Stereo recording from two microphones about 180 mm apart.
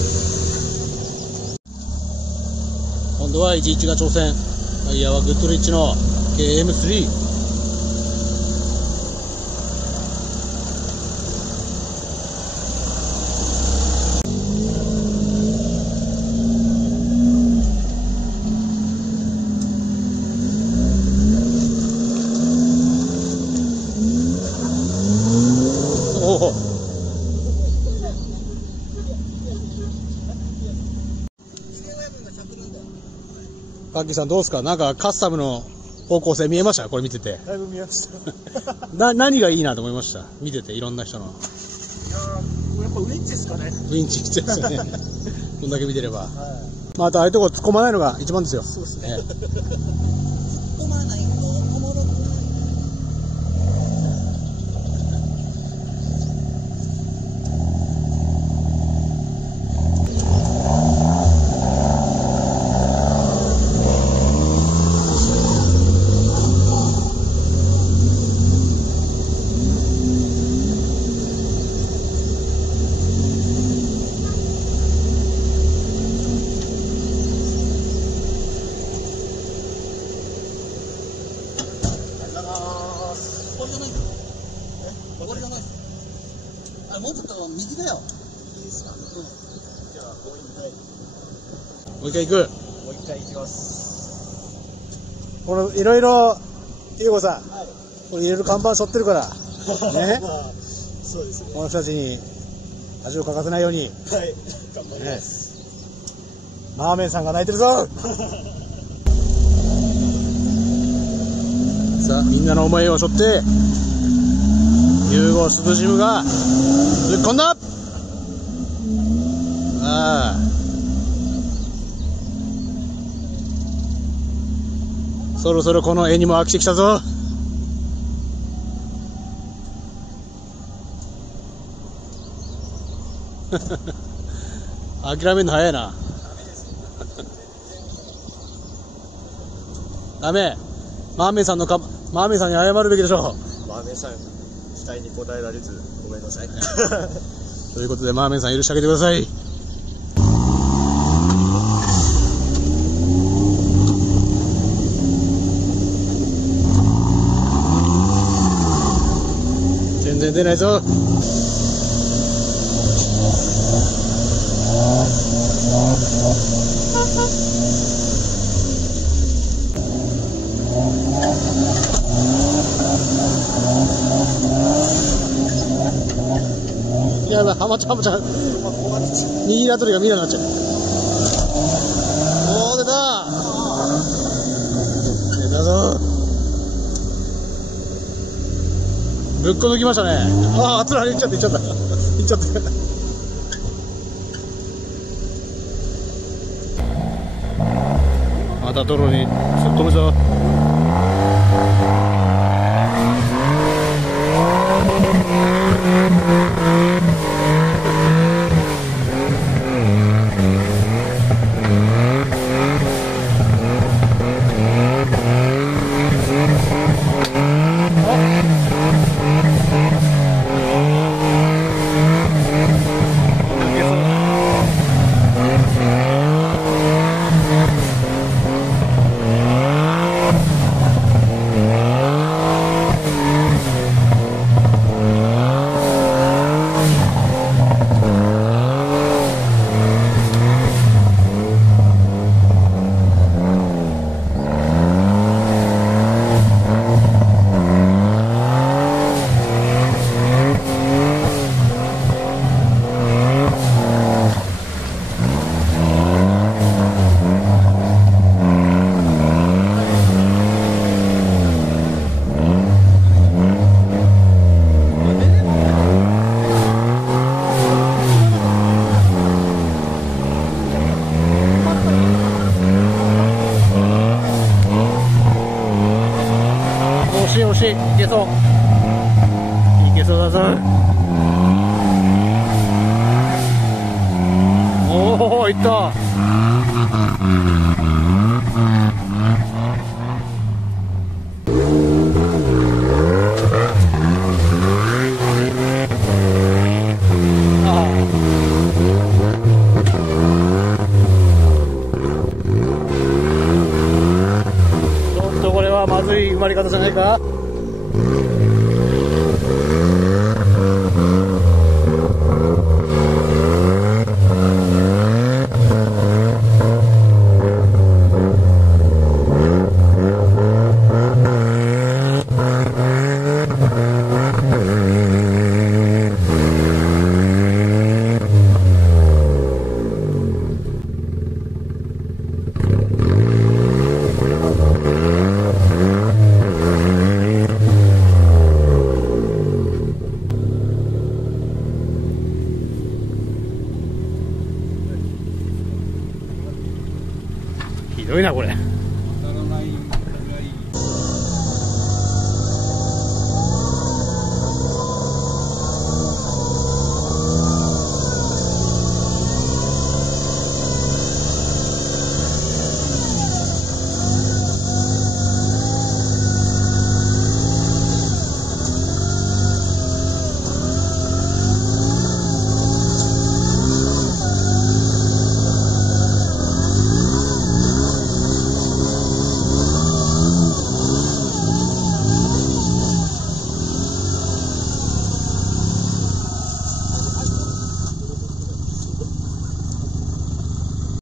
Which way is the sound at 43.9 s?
5° left (ahead or behind).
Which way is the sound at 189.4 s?
5° right (ahead or behind).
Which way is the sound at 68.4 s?
55° right (ahead or behind).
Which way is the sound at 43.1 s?
15° left (ahead or behind).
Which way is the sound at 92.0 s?
Centre (ahead or behind).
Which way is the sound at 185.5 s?
20° right (ahead or behind).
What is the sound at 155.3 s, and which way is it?
Vehicle, 55° right (ahead or behind).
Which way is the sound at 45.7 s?
5° left (ahead or behind).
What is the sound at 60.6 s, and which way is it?
Vehicle, 10° left (ahead or behind).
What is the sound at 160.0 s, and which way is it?
Bird, 5° right (ahead or behind).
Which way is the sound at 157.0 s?
15° left (ahead or behind).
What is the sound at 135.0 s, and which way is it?
Speech, centre (ahead or behind).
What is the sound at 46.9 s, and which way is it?
Speech, 10° right (ahead or behind).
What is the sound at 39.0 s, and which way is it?
A man's voice, 10° left (ahead or behind).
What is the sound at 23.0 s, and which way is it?
Vehicle, centre (ahead or behind).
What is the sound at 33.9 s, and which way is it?
A man's voice, 15° right (ahead or behind).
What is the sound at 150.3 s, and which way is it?
Vehicle, 15° left (ahead or behind).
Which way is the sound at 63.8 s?
40° left (ahead or behind).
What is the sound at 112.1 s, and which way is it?
Speech, 15° left (ahead or behind).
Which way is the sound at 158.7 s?
5° left (ahead or behind).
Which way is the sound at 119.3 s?
Centre (ahead or behind).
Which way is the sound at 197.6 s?
Centre (ahead or behind).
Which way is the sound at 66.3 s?
35° left (ahead or behind).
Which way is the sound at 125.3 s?
Centre (ahead or behind).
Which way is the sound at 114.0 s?
Centre (ahead or behind).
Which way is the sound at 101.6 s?
15° right (ahead or behind).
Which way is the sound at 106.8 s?
15° right (ahead or behind).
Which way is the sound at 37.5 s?
15° right (ahead or behind).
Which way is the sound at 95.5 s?
15° right (ahead or behind).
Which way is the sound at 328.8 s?
10° right (ahead or behind).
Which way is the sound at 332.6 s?
10° right (ahead or behind).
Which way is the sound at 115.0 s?
5° left (ahead or behind).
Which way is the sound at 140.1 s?
Centre (ahead or behind).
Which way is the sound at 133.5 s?
Centre (ahead or behind).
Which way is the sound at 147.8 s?
15° right (ahead or behind).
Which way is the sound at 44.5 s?
25° left (ahead or behind).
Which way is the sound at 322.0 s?
10° right (ahead or behind).